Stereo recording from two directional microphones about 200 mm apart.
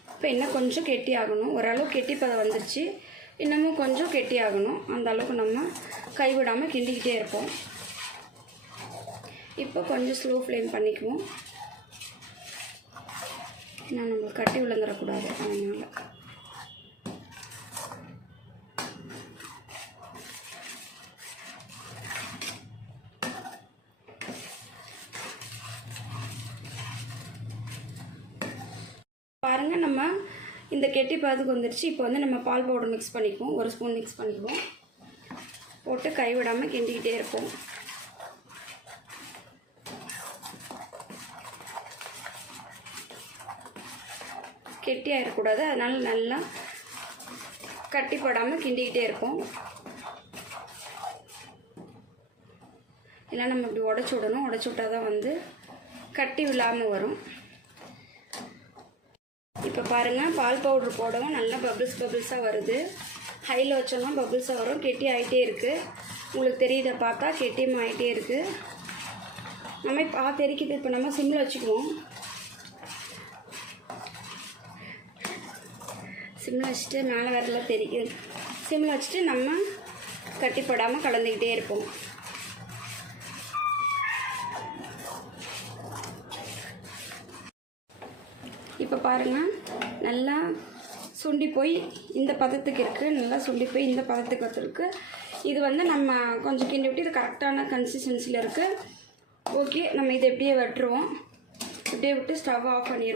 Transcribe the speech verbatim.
இப்போ இன்னும் கொஞ்சம் கெட்டி ஆகணும். ஓரளவு கெட்டி பதம் வந்துருச்சு. இன்னமும் கொஞ்சம் கெட்டி ஆகணும். அந்த அளவுக்கு நம்ம கைவிடாமல் கிண்டிக்கிட்டே இருப்போம். இப்போ கொஞ்சம் ஸ்லோ ஃப்ளேம் பண்ணிக்குவோம். ஏன்னா நம்மளுக்கு கட்டி விழுந்துடக்கூடாது. அதனால் பாருங்கள், நம்ம இந்த கெட்டி பாதுக்கு வந்துடுச்சு. இப்போ வந்து நம்ம பால் பவுடர் மிக்ஸ் பண்ணிக்குவோம். ஒரு ஸ்பூன் மிக்ஸ் பண்ணிக்குவோம். போட்டு கைவிடாமல் கிண்டிக்கிட்டே இருப்போம். கெட்டி ஆகிடக்கூடாது. அதனால் நல்லா கட்டிப்படாமல் கிண்டிக்கிட்டே இருப்போம். இல்லை நம்ம இப்படி உடச்சி விடணும். உடச்சி விட்டால் தான் வந்து கட்டி விழாமல் வரும். இப்போ பாருங்கள், பால் பவுட்ரு போடவும் நல்லா பபிள்ஸ் பபிள்ஸாக வருது. ஹையில் வச்சோம்னா பபிள்ஸாக வரும். கெட்டி ஆகிட்டே இருக்குது. உங்களுக்கு தெரியுதை பார்த்தா கெட்டியும் ஆகிட்டே இருக்குது. நம்ம இப்போ தெரிக்குது. இப்போ நம்ம சிம்மில் வச்சுக்குவோம். சிம்மில் வச்சுட்டு மேலே வரலாம் தெரிக்குது. சிம்மில் வச்சுட்டு நம்ம கட்டிப்படாமல் கலந்துக்கிட்டே இருப்போம். இப்போ பாருங்கள், நல்லா சுண்டி போய் இந்த பதத்துக்கு இருக்குது. நல்லா சுண்டி போய் இந்த பதத்துக்கு வச்சுருக்கு. இது வந்து நம்ம கொஞ்சம் கிண்டி விட்டு இது கரெக்டான கன்சிஸ்டன்சியில் இருக்குது. ஓகே, நம்ம இதை எப்படியே வெட்டுருவோம். இப்படியே விட்டு ஸ்டவ் ஆஃப் பண்ணிடுவோம்.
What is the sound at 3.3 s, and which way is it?
A woman's voice, 50° right (ahead or behind).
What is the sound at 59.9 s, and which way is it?
Speech, 40° right (ahead or behind).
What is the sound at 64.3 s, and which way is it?
Speech, 40° right (ahead or behind).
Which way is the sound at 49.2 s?
40° right (ahead or behind).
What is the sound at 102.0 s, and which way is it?
A woman's voice, 55° right (ahead or behind).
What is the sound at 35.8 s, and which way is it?
Speech, 40° right (ahead or behind).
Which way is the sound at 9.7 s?
45° right (ahead or behind).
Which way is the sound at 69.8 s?
40° right (ahead or behind).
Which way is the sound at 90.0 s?
50° right (ahead or behind).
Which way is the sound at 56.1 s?
45° right (ahead or behind).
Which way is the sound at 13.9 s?
40° right (ahead or behind).